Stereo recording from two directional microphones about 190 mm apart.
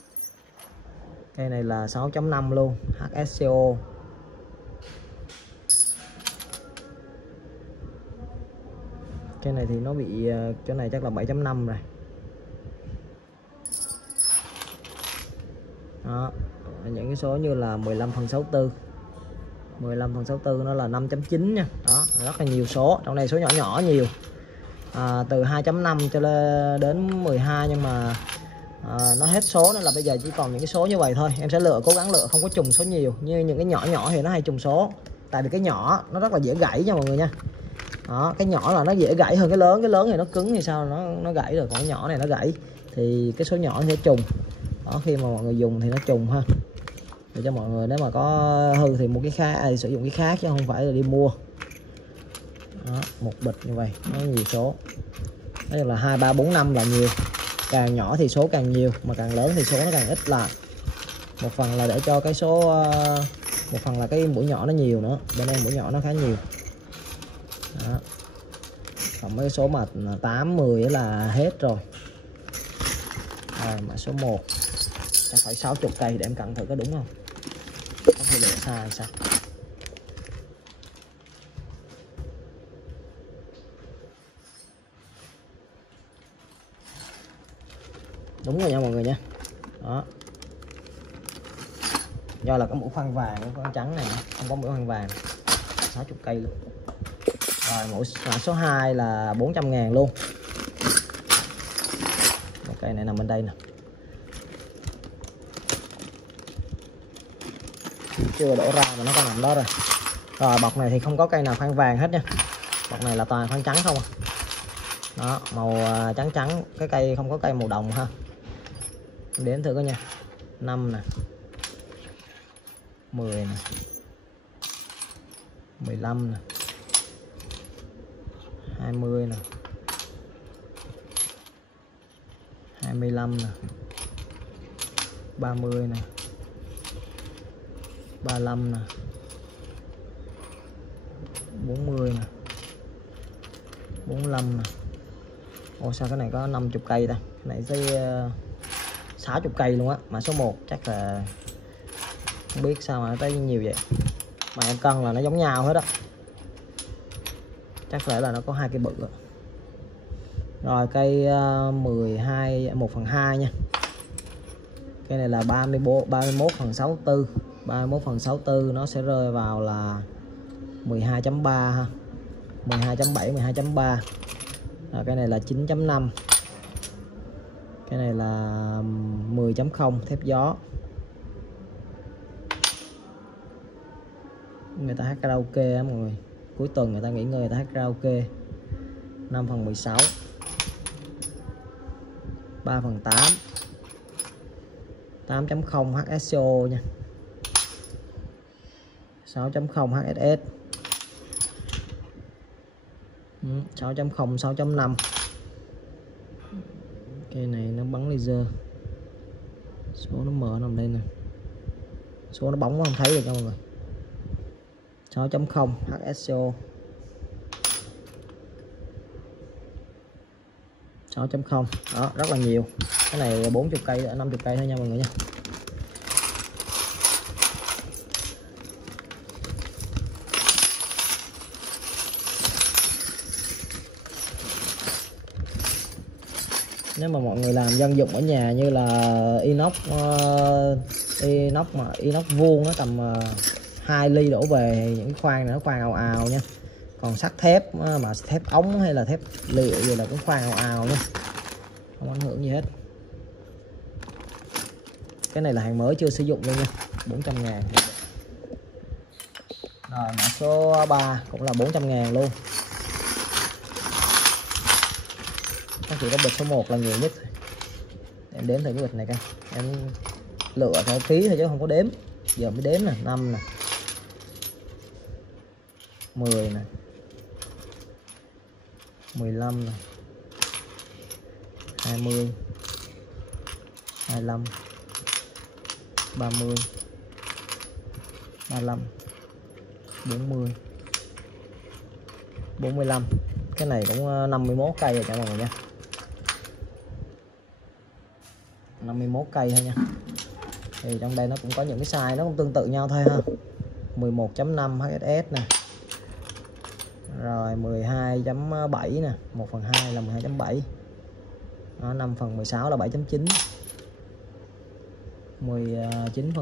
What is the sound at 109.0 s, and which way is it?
Speech, centre (ahead or behind).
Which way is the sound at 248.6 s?
40° right (ahead or behind).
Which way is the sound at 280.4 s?
Centre (ahead or behind).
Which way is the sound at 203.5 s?
25° right (ahead or behind).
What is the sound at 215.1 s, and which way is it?
Speech, 30° right (ahead or behind).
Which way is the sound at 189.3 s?
25° right (ahead or behind).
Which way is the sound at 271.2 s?
20° right (ahead or behind).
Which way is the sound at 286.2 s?
20° right (ahead or behind).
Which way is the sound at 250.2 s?
50° right (ahead or behind).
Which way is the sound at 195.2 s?
25° right (ahead or behind).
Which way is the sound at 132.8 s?
Centre (ahead or behind).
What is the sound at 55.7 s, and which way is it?
Speech, 35° right (ahead or behind).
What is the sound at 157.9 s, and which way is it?
Speech, 5° right (ahead or behind).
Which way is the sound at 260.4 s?
15° right (ahead or behind).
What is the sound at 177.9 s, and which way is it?
Speech, 30° right (ahead or behind).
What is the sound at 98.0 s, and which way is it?
Speech, 5° right (ahead or behind).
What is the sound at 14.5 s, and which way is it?
Coin, 5° right (ahead or behind).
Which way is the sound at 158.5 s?
10° right (ahead or behind).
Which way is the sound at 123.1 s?
5° right (ahead or behind).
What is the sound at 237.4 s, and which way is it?
Speech, 35° right (ahead or behind).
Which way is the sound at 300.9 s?
25° right (ahead or behind).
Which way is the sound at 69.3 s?
40° right (ahead or behind).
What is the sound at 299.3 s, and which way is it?
Coin, 15° right (ahead or behind).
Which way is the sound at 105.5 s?
35° right (ahead or behind).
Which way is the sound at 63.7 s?
40° right (ahead or behind).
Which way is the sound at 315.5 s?
25° right (ahead or behind).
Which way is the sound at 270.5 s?
15° right (ahead or behind).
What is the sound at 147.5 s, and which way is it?
Speech, 10° right (ahead or behind).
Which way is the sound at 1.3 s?
10° right (ahead or behind).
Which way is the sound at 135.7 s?
5° right (ahead or behind).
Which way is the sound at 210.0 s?
30° right (ahead or behind).